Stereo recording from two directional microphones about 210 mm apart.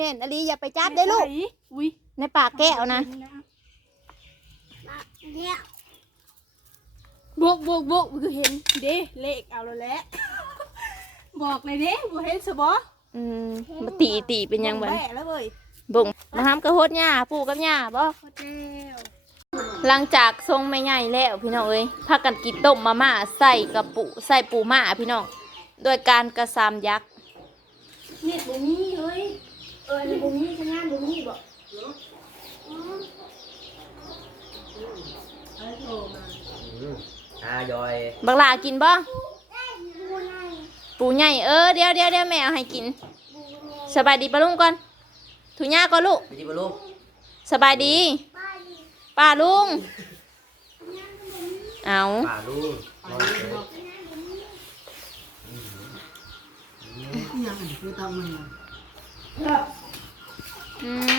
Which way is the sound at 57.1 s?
Centre (ahead or behind).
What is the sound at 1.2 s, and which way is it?
Speech, centre (ahead or behind).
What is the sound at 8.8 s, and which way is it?
Speech, 25° left (ahead or behind).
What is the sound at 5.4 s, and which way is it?
A child's voice, 50° right (ahead or behind).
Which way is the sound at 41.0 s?
5° right (ahead or behind).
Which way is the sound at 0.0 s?
15° right (ahead or behind).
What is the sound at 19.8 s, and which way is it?
Speech, 5° right (ahead or behind).